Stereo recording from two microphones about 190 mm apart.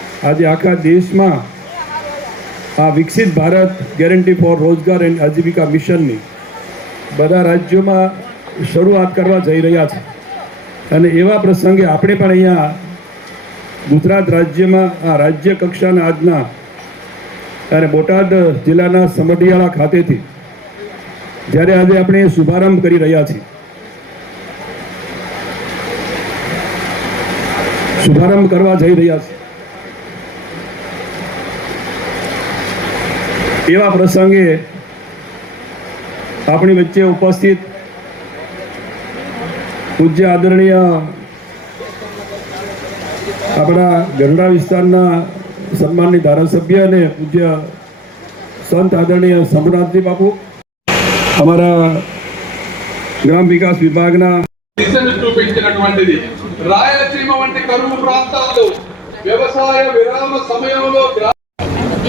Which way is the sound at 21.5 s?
60° right (ahead or behind).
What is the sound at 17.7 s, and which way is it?
A man's voice, 60° right (ahead or behind).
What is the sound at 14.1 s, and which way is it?
A man's voice, 60° right (ahead or behind).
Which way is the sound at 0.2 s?
55° right (ahead or behind).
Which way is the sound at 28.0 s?
55° right (ahead or behind).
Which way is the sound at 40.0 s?
60° right (ahead or behind).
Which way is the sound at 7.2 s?
60° right (ahead or behind).